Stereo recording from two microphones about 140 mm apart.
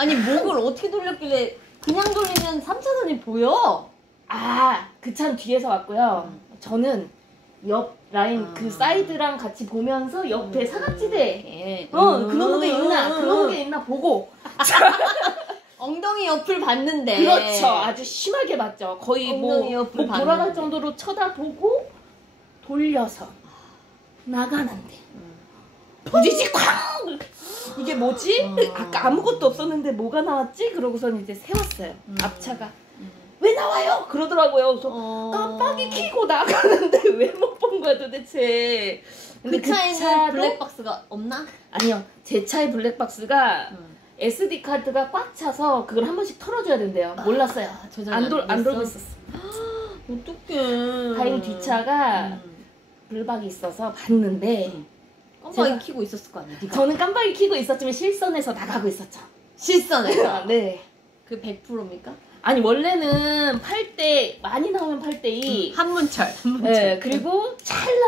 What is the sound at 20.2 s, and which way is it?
A woman's voice, 25° right (ahead or behind).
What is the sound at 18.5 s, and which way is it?
A woman's voice, 20° right (ahead or behind).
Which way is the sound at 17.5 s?
15° right (ahead or behind).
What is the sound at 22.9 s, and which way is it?
A woman's voice, 20° right (ahead or behind).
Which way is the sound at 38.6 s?
Centre (ahead or behind).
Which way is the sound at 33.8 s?
20° right (ahead or behind).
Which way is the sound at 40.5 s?
10° right (ahead or behind).